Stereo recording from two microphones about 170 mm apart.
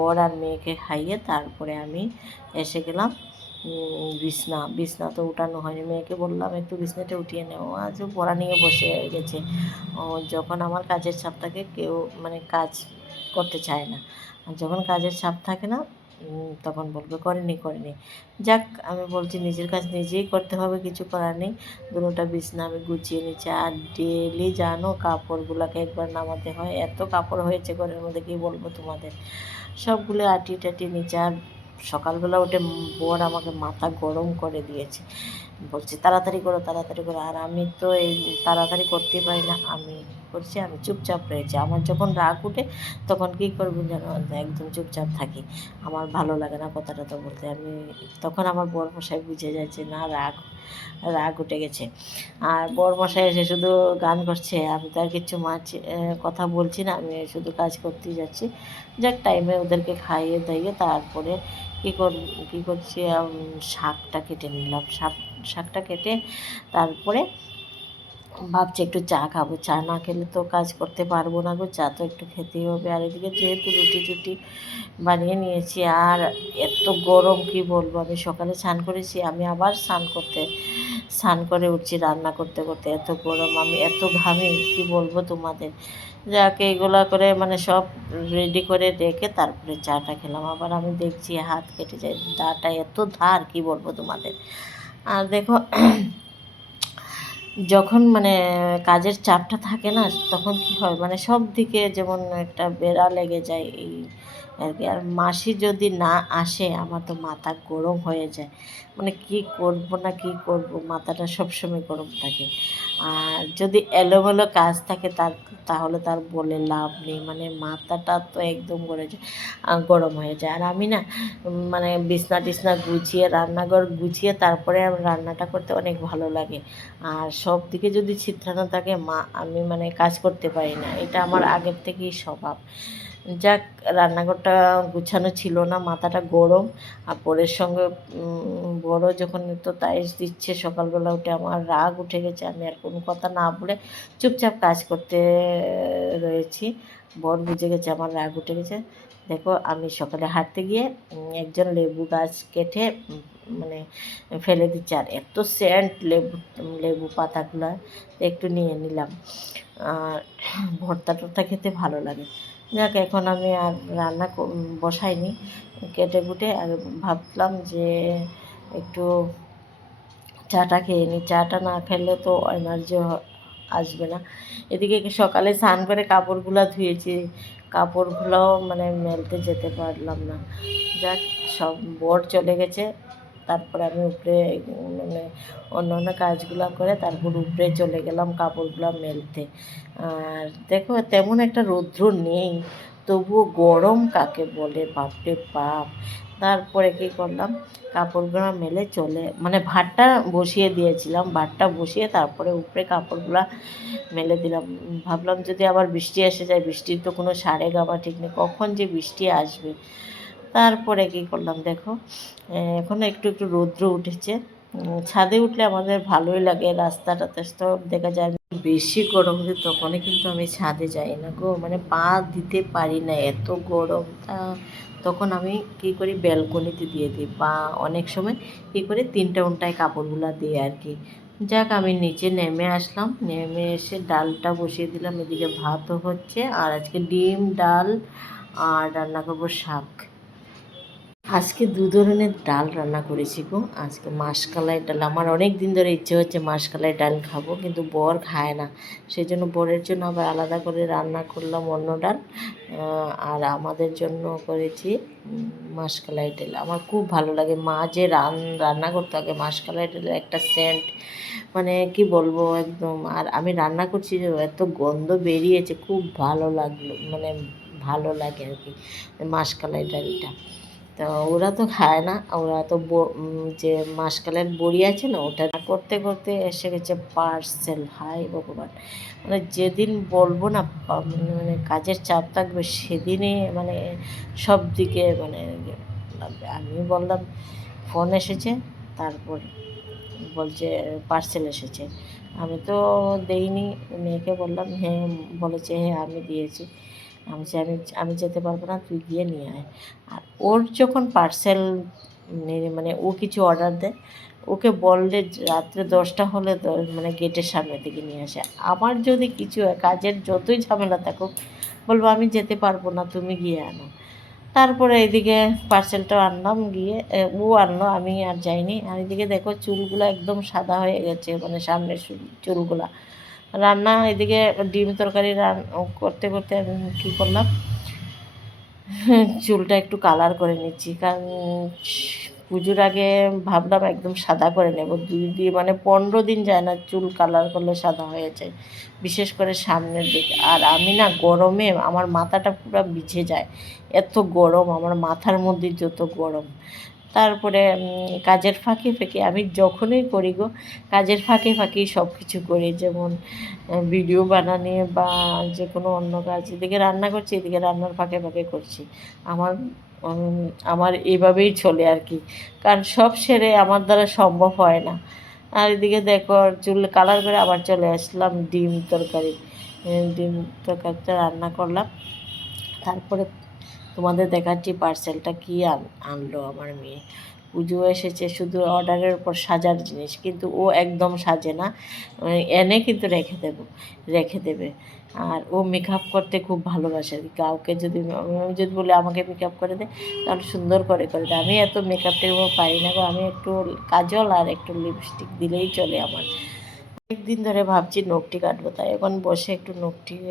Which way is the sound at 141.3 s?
10° left (ahead or behind).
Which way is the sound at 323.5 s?
5° right (ahead or behind).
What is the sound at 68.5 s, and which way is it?
A woman's voice, 5° left (ahead or behind).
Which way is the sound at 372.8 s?
Centre (ahead or behind).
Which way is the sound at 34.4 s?
5° left (ahead or behind).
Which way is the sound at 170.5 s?
10° left (ahead or behind).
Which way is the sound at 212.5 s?
5° left (ahead or behind).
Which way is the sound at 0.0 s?
10° left (ahead or behind).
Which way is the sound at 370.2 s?
Centre (ahead or behind).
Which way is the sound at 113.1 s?
Centre (ahead or behind).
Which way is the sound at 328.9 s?
5° right (ahead or behind).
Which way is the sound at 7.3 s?
5° left (ahead or behind).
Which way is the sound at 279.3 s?
5° left (ahead or behind).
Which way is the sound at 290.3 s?
Centre (ahead or behind).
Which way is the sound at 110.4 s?
15° left (ahead or behind).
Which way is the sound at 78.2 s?
Centre (ahead or behind).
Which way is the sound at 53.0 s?
Centre (ahead or behind).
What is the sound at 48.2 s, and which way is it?
A woman's voice, centre (ahead or behind).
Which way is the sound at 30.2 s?
5° left (ahead or behind).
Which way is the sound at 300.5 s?
5° right (ahead or behind).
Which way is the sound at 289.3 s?
20° left (ahead or behind).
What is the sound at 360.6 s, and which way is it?
Speech, 5° right (ahead or behind).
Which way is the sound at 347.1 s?
Centre (ahead or behind).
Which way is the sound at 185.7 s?
10° left (ahead or behind).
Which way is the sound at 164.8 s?
10° left (ahead or behind).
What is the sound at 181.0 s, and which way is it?
Speech, 10° left (ahead or behind).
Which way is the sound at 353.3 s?
5° right (ahead or behind).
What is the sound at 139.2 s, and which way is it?
Speech, 5° left (ahead or behind).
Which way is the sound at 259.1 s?
Centre (ahead or behind).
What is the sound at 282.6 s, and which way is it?
Speech, centre (ahead or behind).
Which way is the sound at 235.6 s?
10° left (ahead or behind).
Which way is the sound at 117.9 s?
5° left (ahead or behind).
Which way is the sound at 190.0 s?
10° left (ahead or behind).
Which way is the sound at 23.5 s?
5° left (ahead or behind).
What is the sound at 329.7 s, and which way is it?
Speech, centre (ahead or behind).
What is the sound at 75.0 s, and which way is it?
A man's voice, 5° left (ahead or behind).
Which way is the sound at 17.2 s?
5° left (ahead or behind).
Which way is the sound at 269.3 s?
Centre (ahead or behind).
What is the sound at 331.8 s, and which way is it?
Speech, 5° right (ahead or behind).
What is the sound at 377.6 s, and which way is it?
Speech, centre (ahead or behind).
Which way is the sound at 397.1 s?
10° left (ahead or behind).